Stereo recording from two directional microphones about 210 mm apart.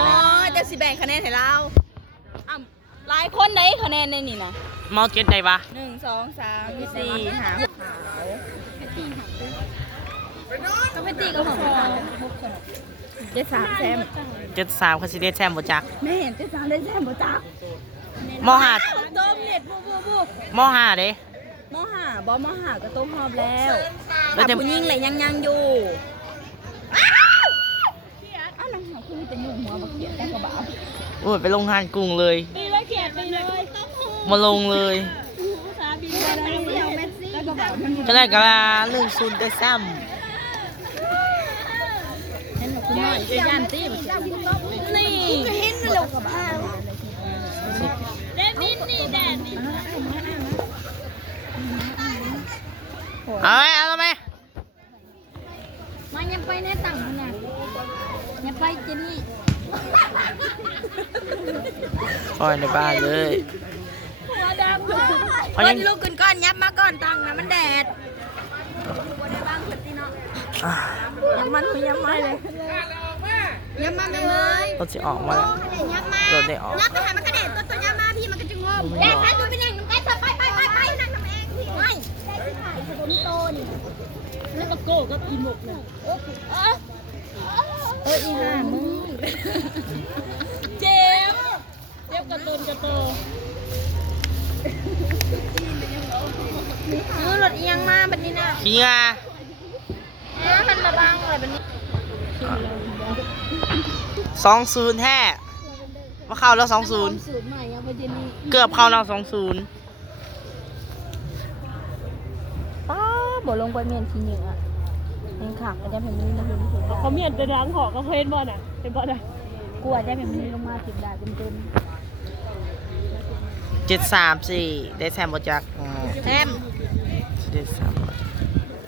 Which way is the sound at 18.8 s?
50° right (ahead or behind).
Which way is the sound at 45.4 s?
25° left (ahead or behind).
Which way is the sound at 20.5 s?
5° right (ahead or behind).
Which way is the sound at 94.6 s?
45° right (ahead or behind).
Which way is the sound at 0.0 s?
45° right (ahead or behind).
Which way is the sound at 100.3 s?
30° right (ahead or behind).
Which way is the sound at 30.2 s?
35° right (ahead or behind).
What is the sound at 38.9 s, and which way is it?
Speech, 35° right (ahead or behind).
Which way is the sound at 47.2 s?
50° right (ahead or behind).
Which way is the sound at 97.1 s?
45° right (ahead or behind).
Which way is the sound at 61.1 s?
50° right (ahead or behind).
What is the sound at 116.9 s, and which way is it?
Speech, 25° right (ahead or behind).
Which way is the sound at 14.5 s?
5° right (ahead or behind).